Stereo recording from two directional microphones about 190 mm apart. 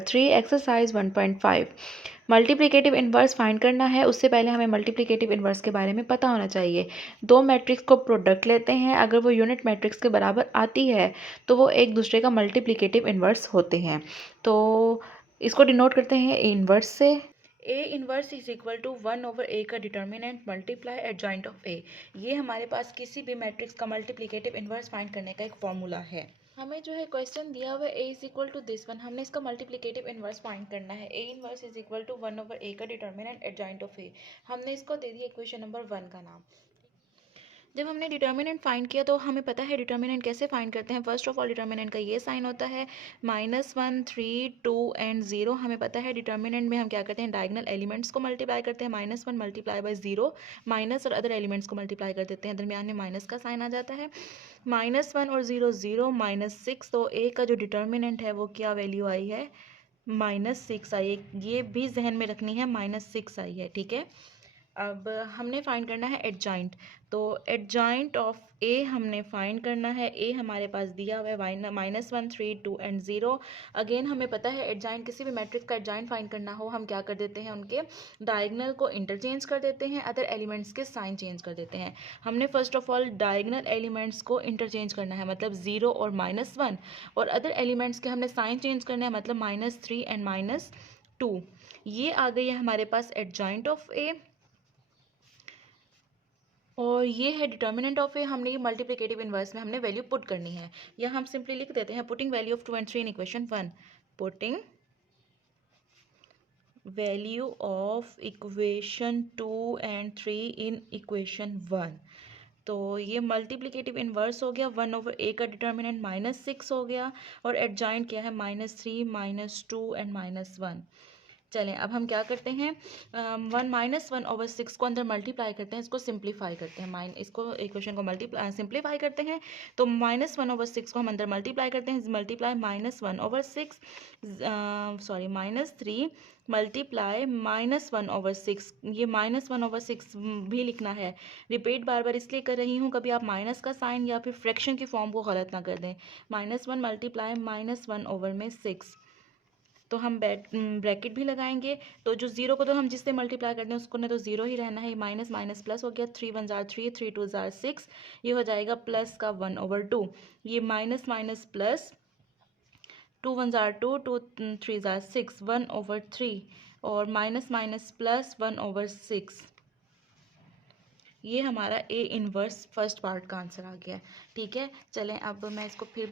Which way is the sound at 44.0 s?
45° right (ahead or behind).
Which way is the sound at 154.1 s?
30° right (ahead or behind).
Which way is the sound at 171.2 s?
30° right (ahead or behind).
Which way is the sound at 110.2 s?
25° right (ahead or behind).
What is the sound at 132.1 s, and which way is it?
A woman's voice, 35° right (ahead or behind).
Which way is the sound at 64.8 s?
15° right (ahead or behind).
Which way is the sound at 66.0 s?
35° right (ahead or behind).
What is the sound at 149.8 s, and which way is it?
A woman's voice, 40° right (ahead or behind).